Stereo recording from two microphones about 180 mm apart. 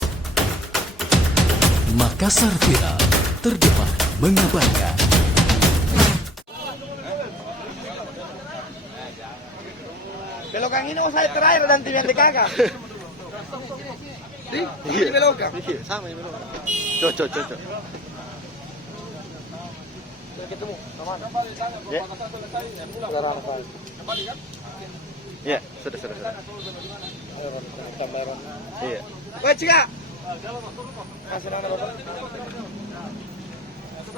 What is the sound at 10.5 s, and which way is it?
A man's voice, 45° left (ahead or behind).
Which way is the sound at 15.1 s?
70° left (ahead or behind).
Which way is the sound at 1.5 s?
Centre (ahead or behind).